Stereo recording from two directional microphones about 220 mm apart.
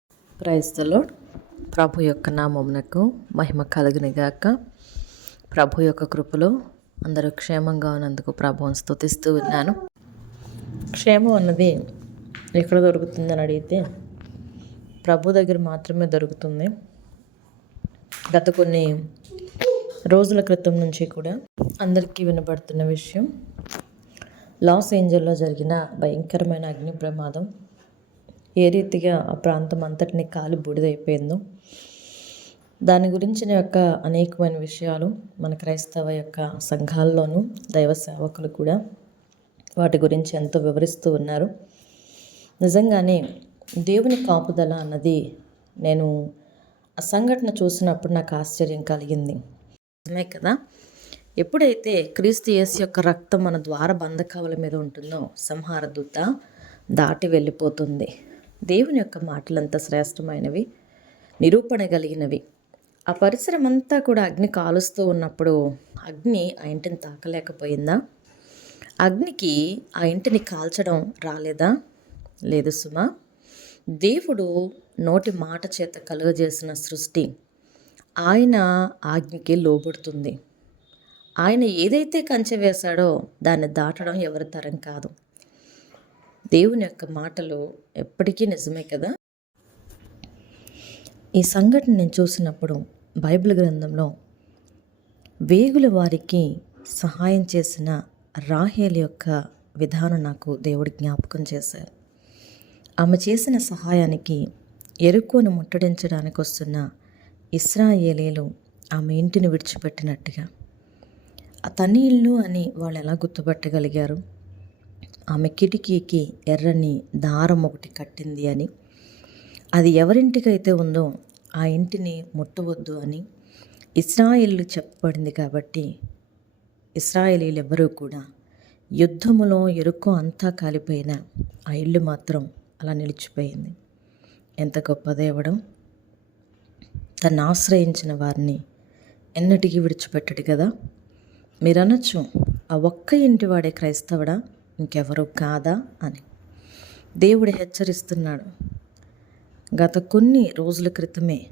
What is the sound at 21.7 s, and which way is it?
A woman's voice, 45° right (ahead or behind).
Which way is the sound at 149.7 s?
50° right (ahead or behind).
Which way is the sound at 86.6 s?
45° right (ahead or behind).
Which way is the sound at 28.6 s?
40° right (ahead or behind).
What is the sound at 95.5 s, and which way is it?
A woman's voice, 50° right (ahead or behind).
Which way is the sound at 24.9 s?
45° right (ahead or behind).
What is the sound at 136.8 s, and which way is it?
A woman's voice, 45° right (ahead or behind).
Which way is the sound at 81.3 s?
45° right (ahead or behind).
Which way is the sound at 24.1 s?
45° right (ahead or behind).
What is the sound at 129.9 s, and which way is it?
A woman's voice, 45° right (ahead or behind).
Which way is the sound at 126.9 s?
50° right (ahead or behind).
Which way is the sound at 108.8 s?
45° right (ahead or behind).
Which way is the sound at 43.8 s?
40° right (ahead or behind).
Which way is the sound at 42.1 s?
40° right (ahead or behind).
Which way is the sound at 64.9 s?
40° right (ahead or behind).